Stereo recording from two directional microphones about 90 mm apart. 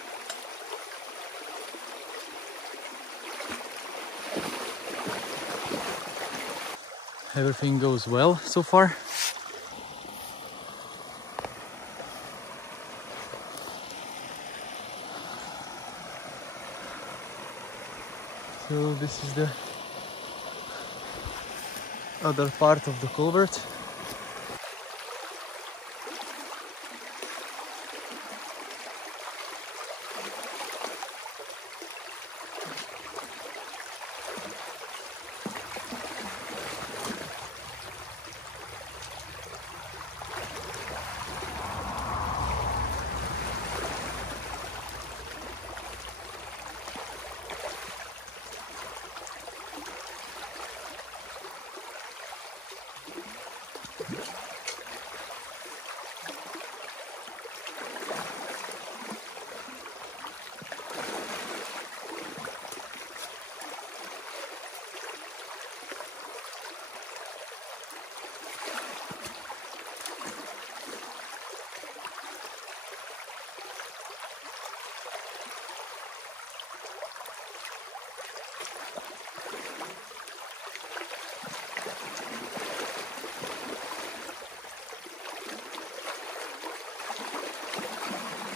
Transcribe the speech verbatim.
Everything goes well so far. So this is the other part of the culvert.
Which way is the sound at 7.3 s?
60° left (ahead or behind).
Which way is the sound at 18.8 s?
50° left (ahead or behind).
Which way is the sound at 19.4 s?
65° left (ahead or behind).